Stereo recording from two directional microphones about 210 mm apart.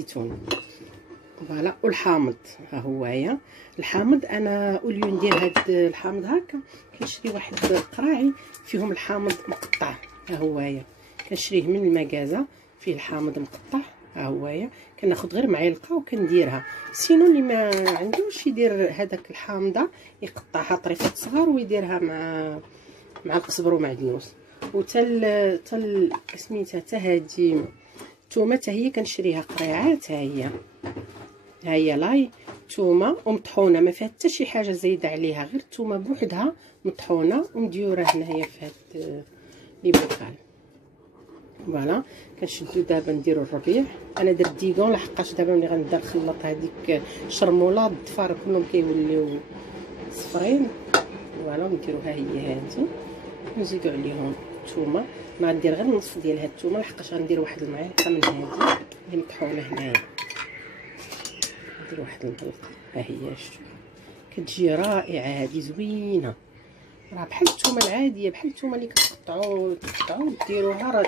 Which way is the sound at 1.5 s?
40° right (ahead or behind).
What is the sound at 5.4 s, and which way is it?
Cutlery, 40° right (ahead or behind).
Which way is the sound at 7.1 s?
40° right (ahead or behind).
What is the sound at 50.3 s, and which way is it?
Speech, 40° right (ahead or behind).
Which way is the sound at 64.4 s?
40° right (ahead or behind).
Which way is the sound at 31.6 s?
35° right (ahead or behind).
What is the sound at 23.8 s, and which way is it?
A man's voice, 40° right (ahead or behind).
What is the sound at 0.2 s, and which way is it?
Speech, 40° right (ahead or behind).